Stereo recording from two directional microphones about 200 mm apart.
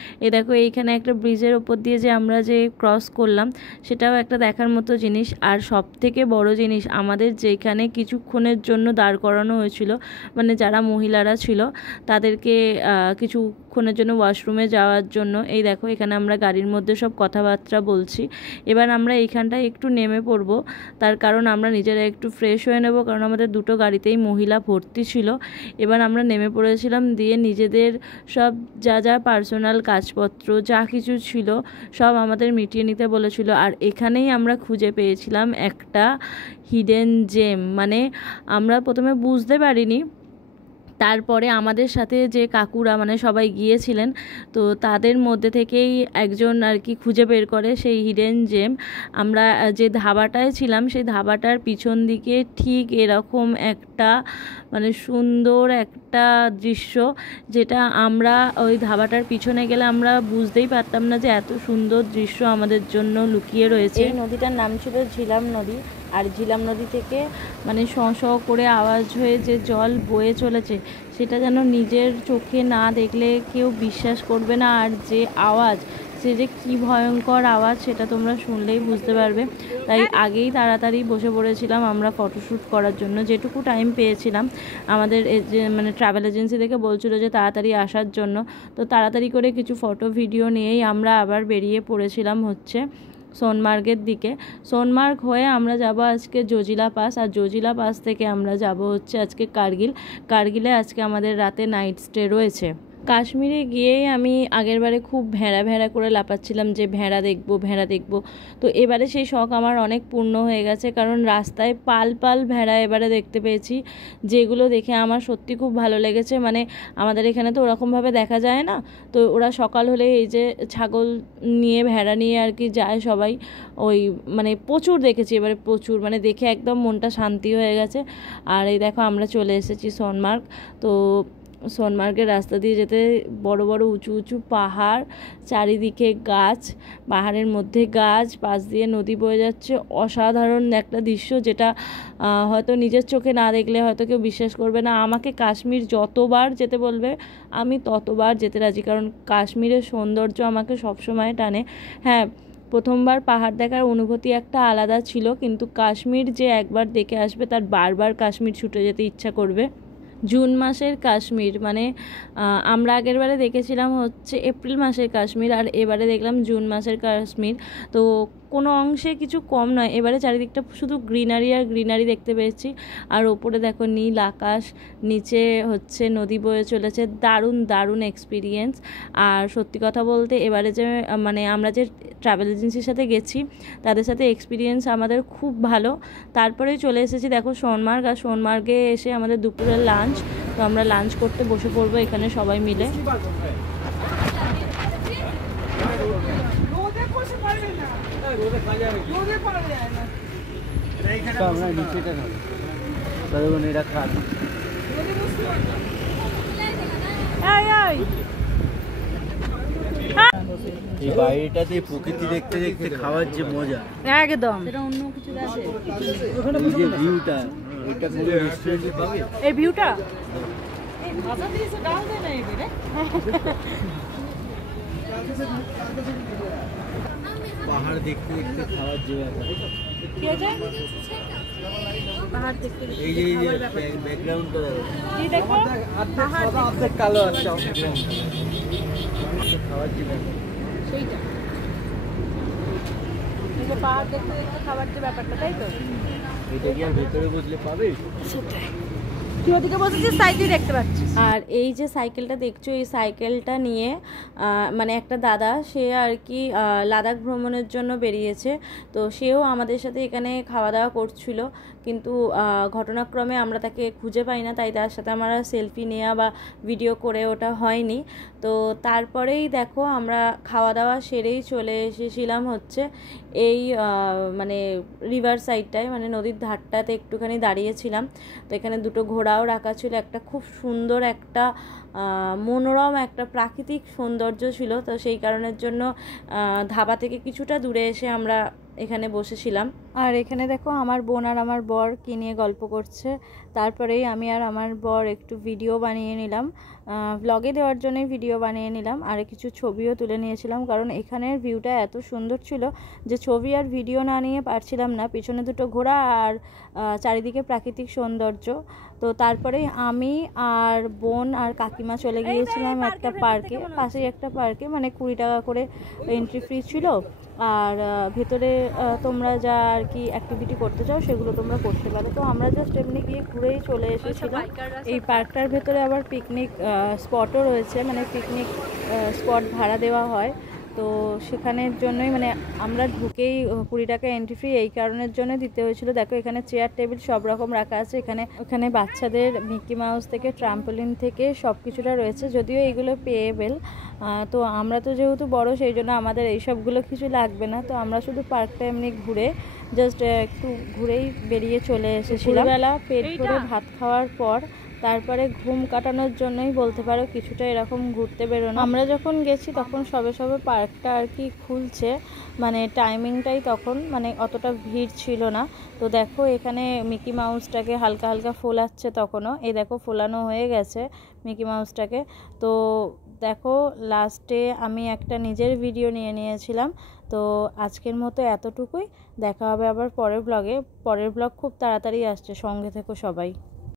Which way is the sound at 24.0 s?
45° left (ahead or behind).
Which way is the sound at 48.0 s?
50° left (ahead or behind).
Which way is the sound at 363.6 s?
35° left (ahead or behind).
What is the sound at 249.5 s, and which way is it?
A woman's voice, 20° left (ahead or behind).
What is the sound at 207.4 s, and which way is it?
Speech, 15° right (ahead or behind).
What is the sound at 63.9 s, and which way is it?
Speech, 35° left (ahead or behind).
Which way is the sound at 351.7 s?
30° left (ahead or behind).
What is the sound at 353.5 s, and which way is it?
Speech, 25° left (ahead or behind).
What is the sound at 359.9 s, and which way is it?
A woman's voice, 25° left (ahead or behind).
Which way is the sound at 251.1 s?
35° left (ahead or behind).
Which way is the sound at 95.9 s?
35° left (ahead or behind).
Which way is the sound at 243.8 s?
20° right (ahead or behind).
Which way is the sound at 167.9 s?
40° left (ahead or behind).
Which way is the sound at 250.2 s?
Centre (ahead or behind).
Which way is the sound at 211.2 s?
Centre (ahead or behind).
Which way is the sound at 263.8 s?
30° left (ahead or behind).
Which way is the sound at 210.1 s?
5° right (ahead or behind).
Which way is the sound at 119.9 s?
35° left (ahead or behind).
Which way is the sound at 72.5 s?
35° left (ahead or behind).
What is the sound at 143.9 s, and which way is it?
Speech, 35° left (ahead or behind).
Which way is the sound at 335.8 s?
30° left (ahead or behind).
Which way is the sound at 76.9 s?
35° left (ahead or behind).